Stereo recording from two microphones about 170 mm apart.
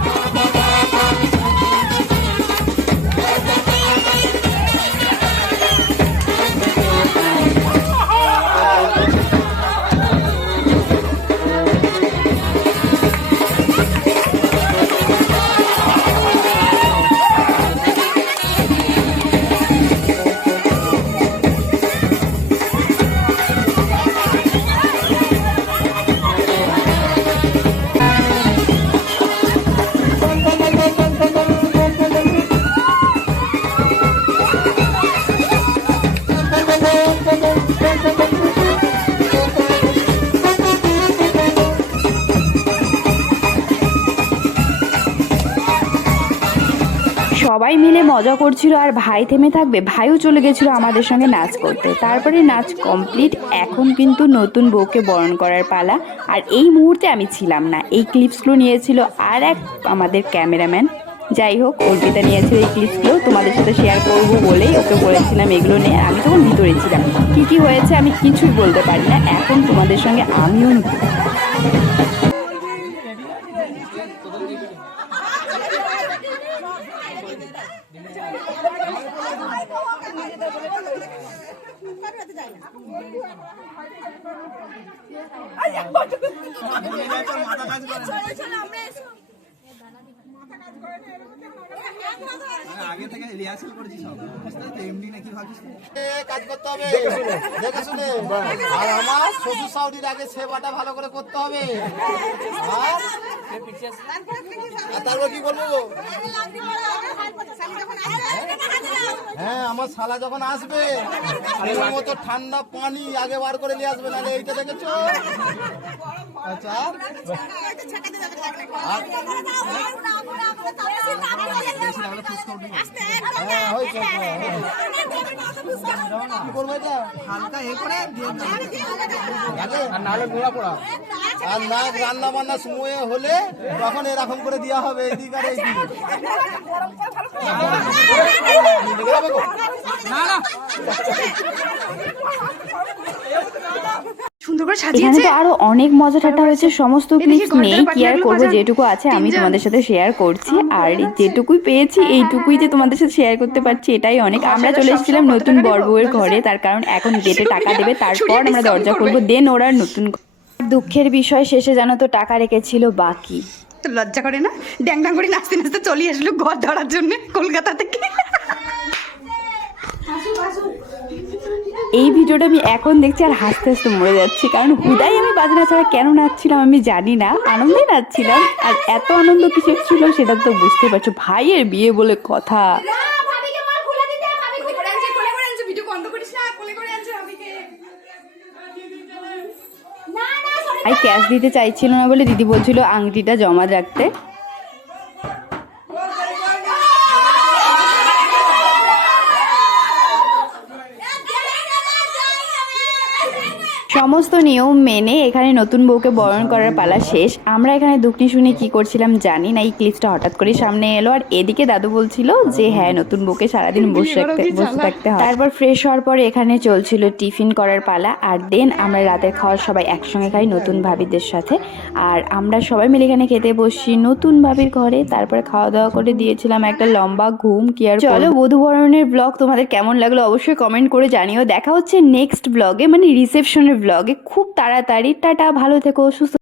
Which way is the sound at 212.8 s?
40° left (ahead or behind).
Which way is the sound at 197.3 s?
Centre (ahead or behind).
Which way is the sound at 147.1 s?
5° right (ahead or behind).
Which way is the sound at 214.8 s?
40° left (ahead or behind).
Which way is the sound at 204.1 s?
35° left (ahead or behind).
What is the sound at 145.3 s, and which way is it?
A woman's voice, 35° left (ahead or behind).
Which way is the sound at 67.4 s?
45° left (ahead or behind).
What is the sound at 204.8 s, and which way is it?
A woman's voice, 40° left (ahead or behind).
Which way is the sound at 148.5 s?
35° left (ahead or behind).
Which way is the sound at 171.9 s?
35° left (ahead or behind).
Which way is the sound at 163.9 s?
Centre (ahead or behind).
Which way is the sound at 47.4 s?
40° left (ahead or behind).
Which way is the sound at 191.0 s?
40° left (ahead or behind).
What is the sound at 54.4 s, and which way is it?
Speech, 45° left (ahead or behind).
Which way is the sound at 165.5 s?
Centre (ahead or behind).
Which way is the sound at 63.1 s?
40° left (ahead or behind).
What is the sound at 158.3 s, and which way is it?
A woman's voice, 40° left (ahead or behind).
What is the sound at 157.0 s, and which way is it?
A woman's voice, centre (ahead or behind).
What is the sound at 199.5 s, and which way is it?
Crowd, centre (ahead or behind).